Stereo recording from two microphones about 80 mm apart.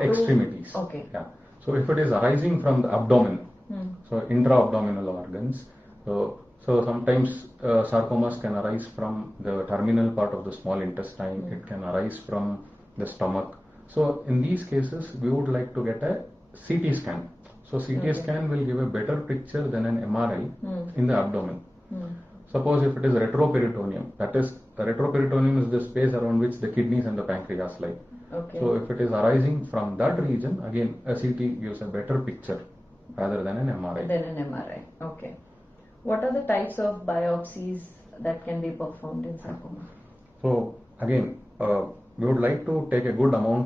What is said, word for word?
extremities. Okay. Yeah. So if it is arising from the abdomen, hmm. so intra-abdominal organs, so, so sometimes uh, sarcomas can arise from the terminal part of the small intestine, hmm. it can arise from the stomach. So in these cases, we would like to get a C T scan. So C T okay. scan will give a better picture than an M R I hmm. in the abdomen. Hmm. Suppose if it is retroperitoneum, that is, the retroperitoneum is the space around which the kidneys and the pancreas lie. Okay. So if it is arising from that region, again a C T gives a better picture rather than an M R I. Than an M R I. Okay. What are the types of biopsies that can be performed in sarcoma? So again, uh, we would like to take a good amount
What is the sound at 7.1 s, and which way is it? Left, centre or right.
Speech, right.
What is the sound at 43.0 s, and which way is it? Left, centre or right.
A man's voice, centre.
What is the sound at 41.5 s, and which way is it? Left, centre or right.
Speech, centre.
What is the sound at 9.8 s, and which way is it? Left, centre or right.
Speech, centre.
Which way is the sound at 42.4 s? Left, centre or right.
Right.